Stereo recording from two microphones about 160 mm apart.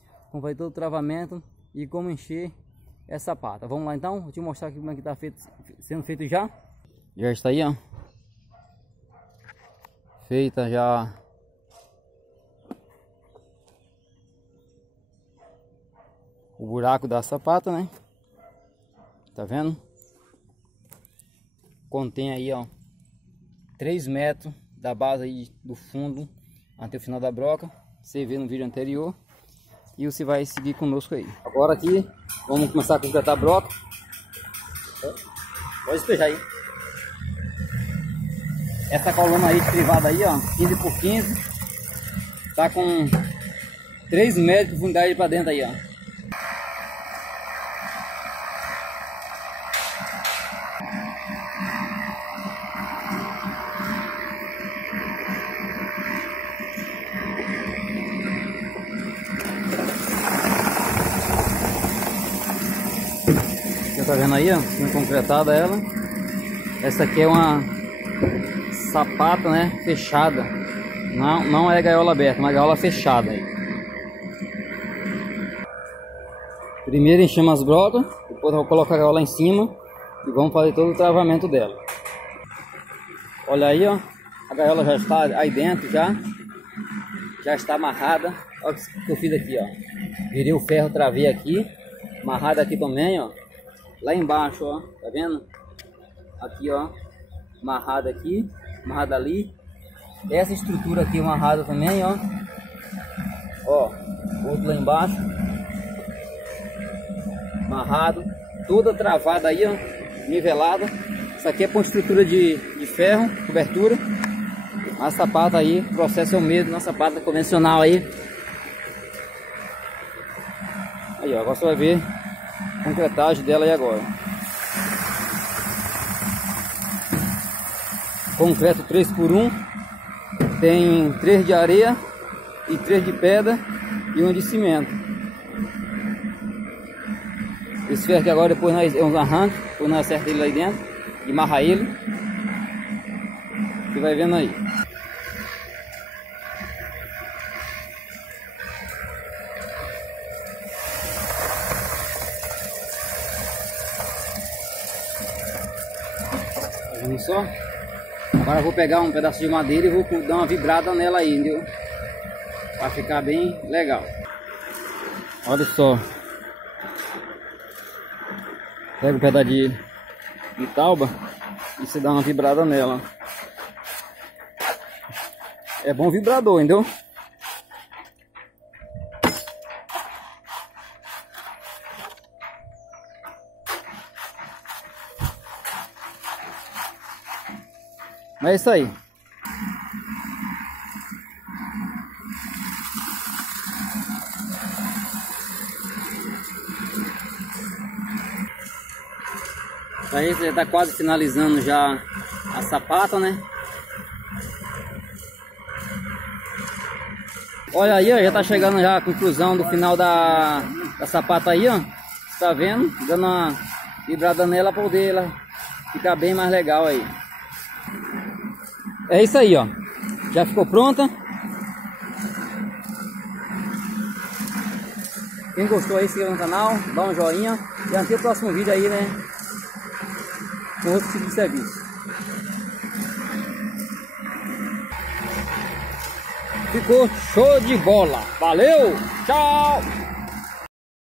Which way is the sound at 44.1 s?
10° left (ahead or behind).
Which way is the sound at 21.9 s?
Centre (ahead or behind).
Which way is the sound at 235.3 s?
50° right (ahead or behind).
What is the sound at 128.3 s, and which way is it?
Speech, 10° right (ahead or behind).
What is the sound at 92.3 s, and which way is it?
Speech, centre (ahead or behind).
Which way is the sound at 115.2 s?
Centre (ahead or behind).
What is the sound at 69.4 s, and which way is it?
Speech, centre (ahead or behind).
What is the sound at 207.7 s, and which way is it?
Speech, centre (ahead or behind).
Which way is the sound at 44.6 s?
Centre (ahead or behind).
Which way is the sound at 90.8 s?
5° right (ahead or behind).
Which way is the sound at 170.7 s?
30° right (ahead or behind).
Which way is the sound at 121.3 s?
Centre (ahead or behind).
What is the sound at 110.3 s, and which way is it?
Speech, centre (ahead or behind).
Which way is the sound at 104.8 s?
10° right (ahead or behind).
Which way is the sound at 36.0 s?
5° left (ahead or behind).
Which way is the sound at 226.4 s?
15° right (ahead or behind).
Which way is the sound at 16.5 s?
5° right (ahead or behind).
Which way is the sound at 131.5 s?
Centre (ahead or behind).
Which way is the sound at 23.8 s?
Centre (ahead or behind).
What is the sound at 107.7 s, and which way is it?
Speech, 5° right (ahead or behind).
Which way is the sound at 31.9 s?
25° left (ahead or behind).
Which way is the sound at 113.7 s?
75° right (ahead or behind).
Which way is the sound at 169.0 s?
30° right (ahead or behind).